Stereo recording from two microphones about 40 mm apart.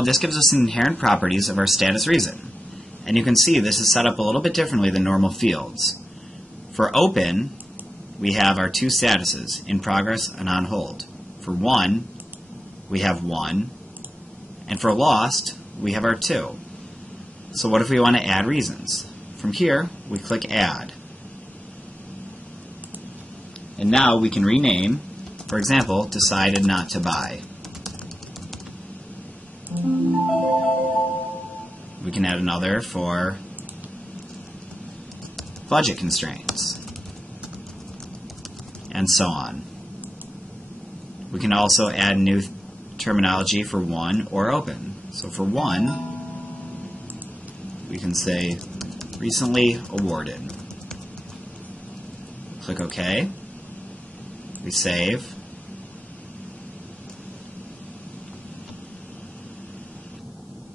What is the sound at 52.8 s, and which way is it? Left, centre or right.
Speech, centre.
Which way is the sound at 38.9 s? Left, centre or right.
Centre.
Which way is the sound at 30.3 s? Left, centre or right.
Centre.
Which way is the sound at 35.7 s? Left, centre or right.
Centre.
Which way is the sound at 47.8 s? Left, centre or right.
Centre.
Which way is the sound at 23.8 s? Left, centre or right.
Centre.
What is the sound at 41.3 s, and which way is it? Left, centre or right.
Speech, centre.